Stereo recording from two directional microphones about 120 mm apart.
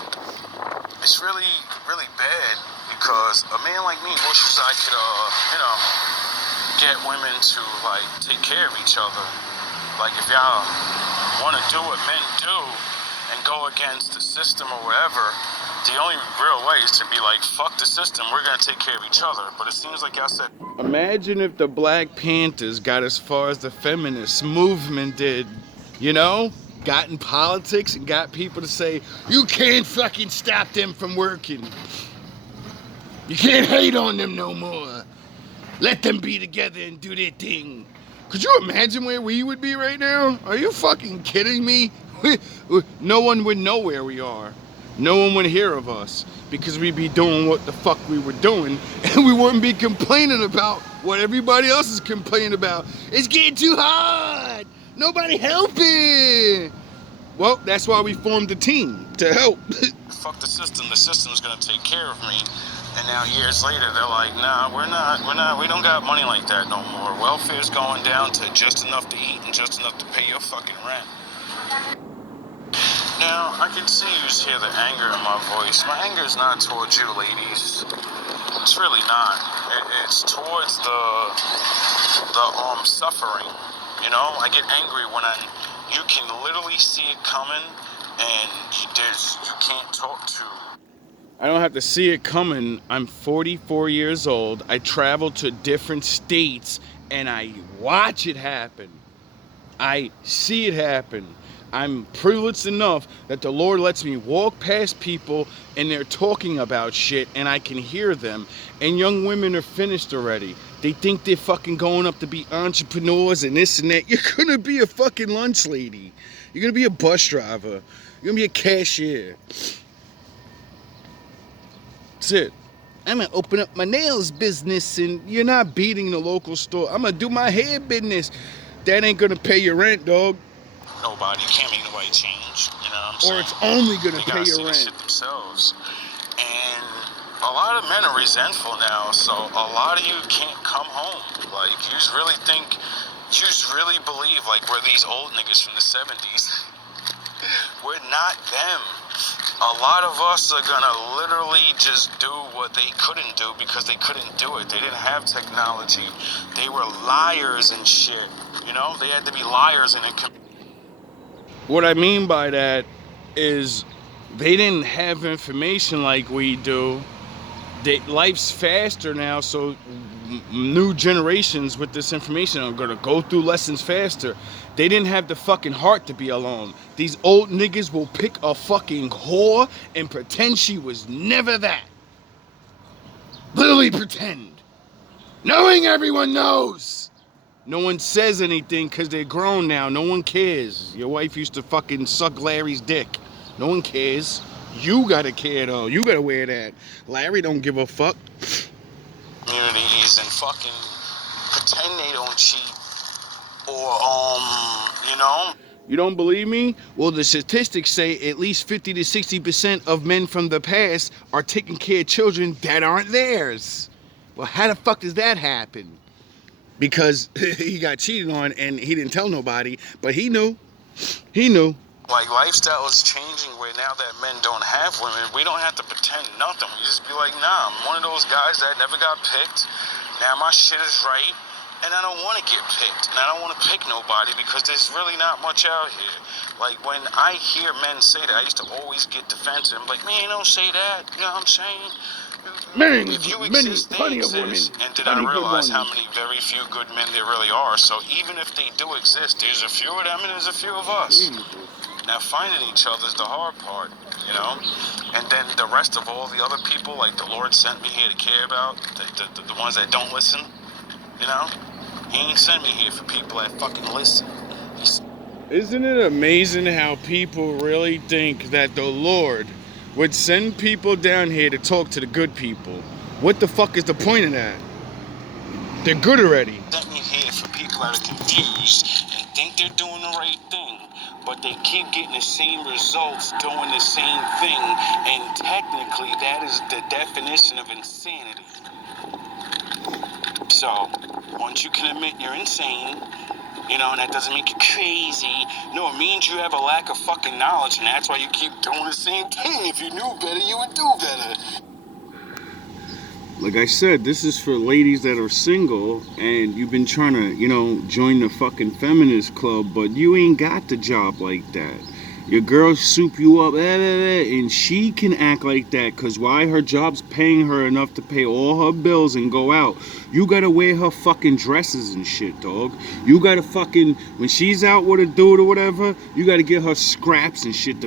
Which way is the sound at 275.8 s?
60° right (ahead or behind).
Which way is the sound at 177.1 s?
5° right (ahead or behind).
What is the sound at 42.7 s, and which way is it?
A man's voice, 25° right (ahead or behind).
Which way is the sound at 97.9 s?
5° right (ahead or behind).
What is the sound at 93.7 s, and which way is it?
Speech, 25° right (ahead or behind).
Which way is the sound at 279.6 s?
65° left (ahead or behind).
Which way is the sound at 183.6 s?
10° right (ahead or behind).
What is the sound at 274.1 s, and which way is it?
Speech, 55° right (ahead or behind).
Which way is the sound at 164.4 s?
15° right (ahead or behind).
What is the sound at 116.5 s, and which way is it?
Speech, 75° right (ahead or behind).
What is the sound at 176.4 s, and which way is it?
Speech, 25° right (ahead or behind).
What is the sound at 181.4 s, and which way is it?
Speech, centre (ahead or behind).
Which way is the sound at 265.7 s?
50° right (ahead or behind).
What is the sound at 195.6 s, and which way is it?
Speech, 55° right (ahead or behind).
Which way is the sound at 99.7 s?
15° right (ahead or behind).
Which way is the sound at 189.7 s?
30° right (ahead or behind).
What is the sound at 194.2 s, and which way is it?
Speech, 10° right (ahead or behind).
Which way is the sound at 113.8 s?
80° right.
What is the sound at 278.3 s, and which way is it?
Speech, 90° left.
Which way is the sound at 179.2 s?
5° right (ahead or behind).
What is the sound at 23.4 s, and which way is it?
Speech, 5° right (ahead or behind).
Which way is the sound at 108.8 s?
25° right (ahead or behind).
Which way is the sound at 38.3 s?
Centre (ahead or behind).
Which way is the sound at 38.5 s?
10° right (ahead or behind).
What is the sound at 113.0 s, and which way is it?
Speech, 50° right (ahead or behind).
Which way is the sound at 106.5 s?
15° right (ahead or behind).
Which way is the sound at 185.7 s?
15° right (ahead or behind).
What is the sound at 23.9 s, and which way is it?
Speech, 15° right (ahead or behind).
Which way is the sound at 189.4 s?
45° right (ahead or behind).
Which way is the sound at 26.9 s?
15° right (ahead or behind).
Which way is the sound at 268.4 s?
30° right (ahead or behind).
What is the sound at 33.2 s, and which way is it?
Speech, 5° right (ahead or behind).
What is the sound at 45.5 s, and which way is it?
Speech, 10° right (ahead or behind).